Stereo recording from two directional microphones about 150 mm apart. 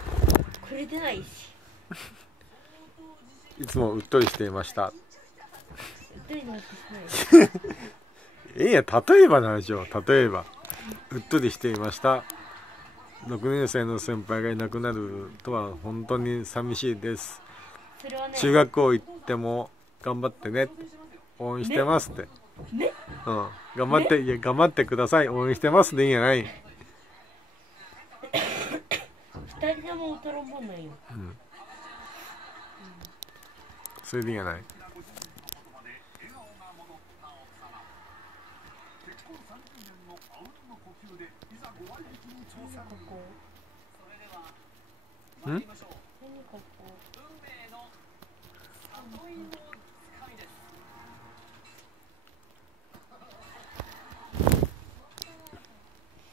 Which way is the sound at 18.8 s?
5° left (ahead or behind).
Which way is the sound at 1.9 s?
Centre (ahead or behind).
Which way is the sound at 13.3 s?
5° left (ahead or behind).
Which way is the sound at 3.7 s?
5° left (ahead or behind).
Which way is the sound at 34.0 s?
10° left (ahead or behind).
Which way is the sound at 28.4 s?
60° right (ahead or behind).